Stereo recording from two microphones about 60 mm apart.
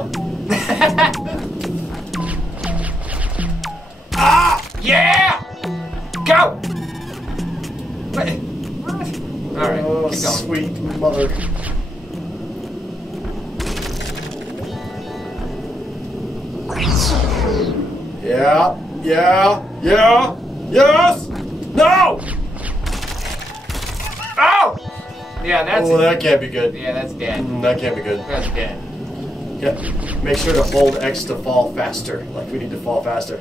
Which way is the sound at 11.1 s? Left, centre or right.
Right.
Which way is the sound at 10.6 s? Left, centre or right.
Centre.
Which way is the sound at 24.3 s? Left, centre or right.
Centre.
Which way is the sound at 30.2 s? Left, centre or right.
Centre.